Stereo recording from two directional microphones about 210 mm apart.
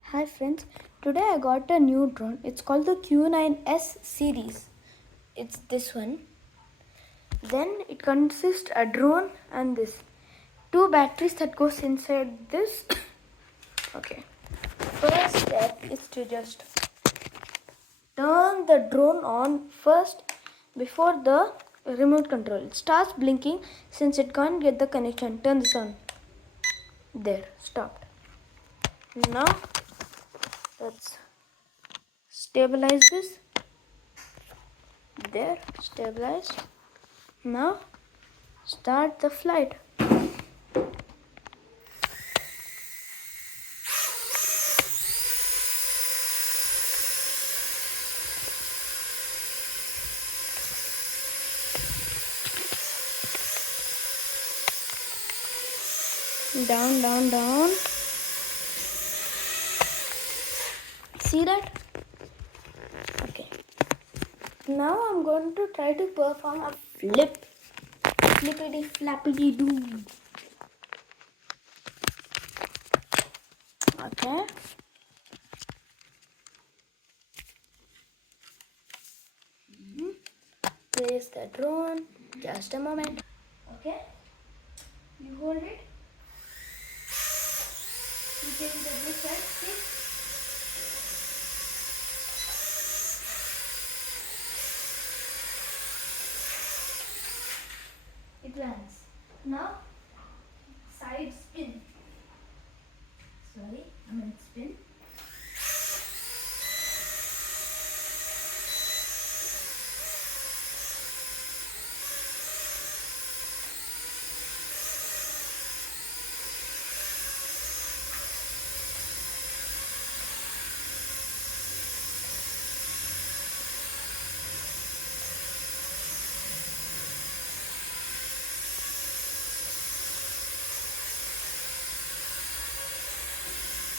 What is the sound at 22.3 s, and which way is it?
Speech, 5° right (ahead or behind).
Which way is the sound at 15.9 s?
5° left (ahead or behind).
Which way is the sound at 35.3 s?
15° left (ahead or behind).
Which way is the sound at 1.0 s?
5° right (ahead or behind).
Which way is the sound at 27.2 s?
5° right (ahead or behind).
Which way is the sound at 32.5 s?
10° left (ahead or behind).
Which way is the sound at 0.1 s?
40° right (ahead or behind).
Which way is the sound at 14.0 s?
Centre (ahead or behind).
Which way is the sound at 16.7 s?
50° left (ahead or behind).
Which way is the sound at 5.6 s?
25° right (ahead or behind).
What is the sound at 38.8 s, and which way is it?
Speech, 15° left (ahead or behind).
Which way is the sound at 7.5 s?
10° right (ahead or behind).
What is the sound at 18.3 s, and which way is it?
Speech, 15° right (ahead or behind).